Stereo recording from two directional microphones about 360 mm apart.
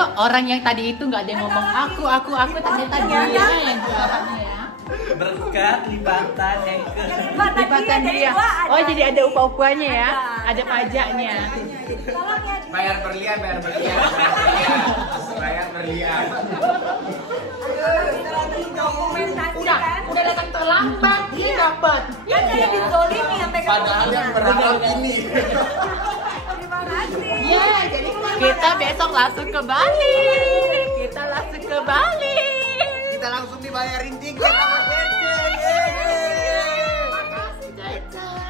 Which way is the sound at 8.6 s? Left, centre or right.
Centre.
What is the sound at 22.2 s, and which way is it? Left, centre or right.
A woman's voice, centre.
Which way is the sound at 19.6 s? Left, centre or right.
Centre.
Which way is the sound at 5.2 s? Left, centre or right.
Left.